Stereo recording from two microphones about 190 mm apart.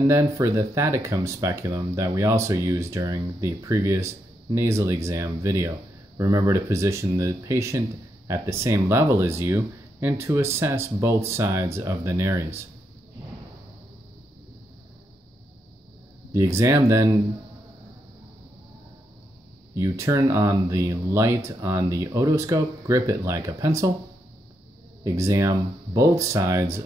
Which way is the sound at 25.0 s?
15° right (ahead or behind).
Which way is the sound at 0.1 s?
15° right (ahead or behind).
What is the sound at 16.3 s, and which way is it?
Speech, 15° right (ahead or behind).